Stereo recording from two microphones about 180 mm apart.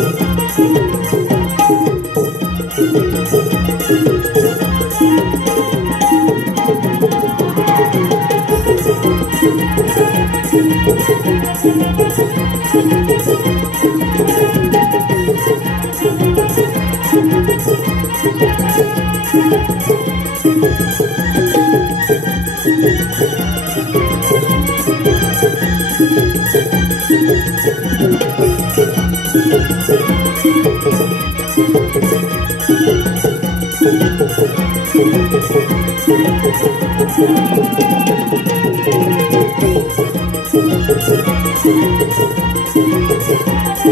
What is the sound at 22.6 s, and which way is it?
Music, 40° right (ahead or behind).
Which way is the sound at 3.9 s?
40° right (ahead or behind).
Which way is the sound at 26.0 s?
40° right (ahead or behind).